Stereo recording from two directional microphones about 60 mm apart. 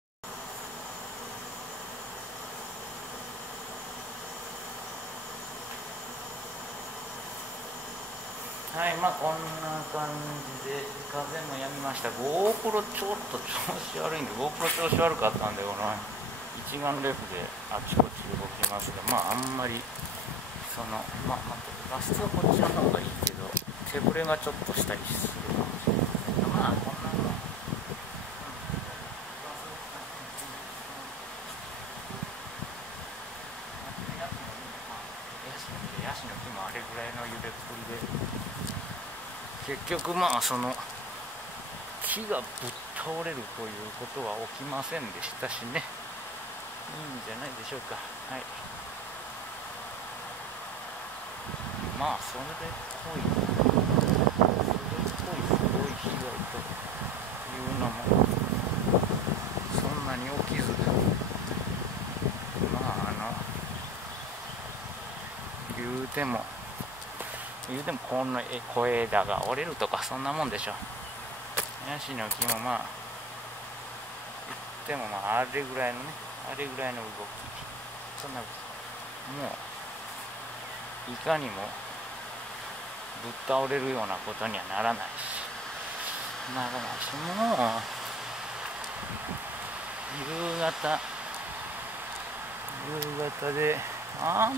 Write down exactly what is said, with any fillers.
はい、まあこんな感じで風もやみました。 GoPro ちょっと調子悪いんで GoPro 調子悪かったんでこの一眼レフであちこち動きますが、まああんまりそのまあ画質はこっちの方がいいけど手ぶれがちょっとしたりするかもしれませんが、まあこんなのはヤシの木もあれぐらいの揺れっぷりで結局まあその木がぶっ倒れるということは起きませんでしたしね、いいんじゃないでしょうか。はい、まあそれっぽいそれっぽいすごい被害というのもそんなに起きず、まああの言うても言うてもこんな小枝が折れるとかそんなもんでしょ。ヤシの木もまあ言ってもまああれぐらいのねあれぐらいの動き、そんなもういかにもぶっ倒れるようなことにはならないしならないしもう夕方夕方であ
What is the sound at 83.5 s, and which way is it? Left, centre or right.
Speech, centre.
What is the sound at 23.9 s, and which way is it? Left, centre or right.
Speech, left.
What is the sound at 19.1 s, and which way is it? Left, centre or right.
Speech, right.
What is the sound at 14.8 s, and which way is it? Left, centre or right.
Speech, right.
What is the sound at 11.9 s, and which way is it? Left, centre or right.
Speech, right.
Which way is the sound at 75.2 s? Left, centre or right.
Right.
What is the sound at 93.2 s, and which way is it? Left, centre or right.
Speech, right.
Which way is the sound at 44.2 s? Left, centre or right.
Centre.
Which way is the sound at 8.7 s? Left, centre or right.
Right.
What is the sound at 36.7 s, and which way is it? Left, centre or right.
Vehicle, centre.